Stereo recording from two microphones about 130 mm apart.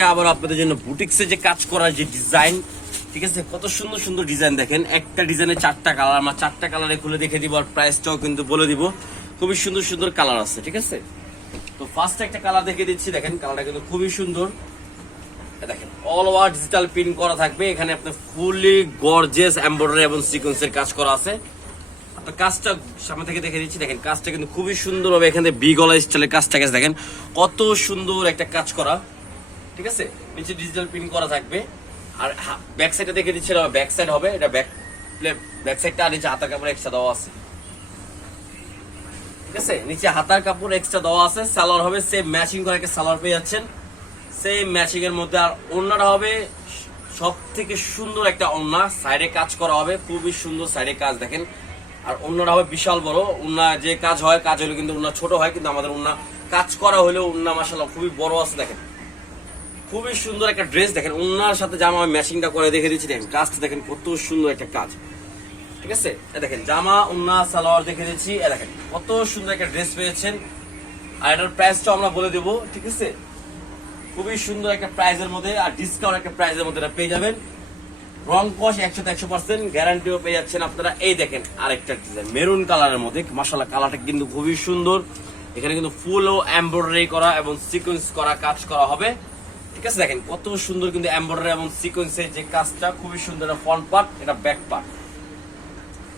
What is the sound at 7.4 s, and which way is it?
A man's voice, 40° left (ahead or behind).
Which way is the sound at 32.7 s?
Centre (ahead or behind).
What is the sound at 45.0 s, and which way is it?
A man's voice, centre (ahead or behind).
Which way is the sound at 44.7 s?
10° left (ahead or behind).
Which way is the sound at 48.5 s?
5° left (ahead or behind).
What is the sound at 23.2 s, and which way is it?
A man's voice, centre (ahead or behind).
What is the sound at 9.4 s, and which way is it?
A man's voice, centre (ahead or behind).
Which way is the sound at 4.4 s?
25° right (ahead or behind).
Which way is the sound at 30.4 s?
5° left (ahead or behind).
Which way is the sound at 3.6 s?
Centre (ahead or behind).